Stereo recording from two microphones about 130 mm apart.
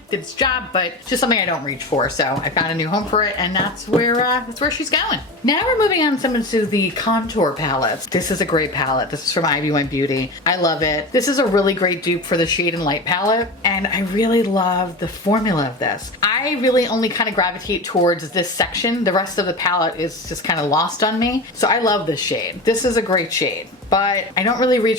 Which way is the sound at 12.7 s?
30° left (ahead or behind).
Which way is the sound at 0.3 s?
35° left (ahead or behind).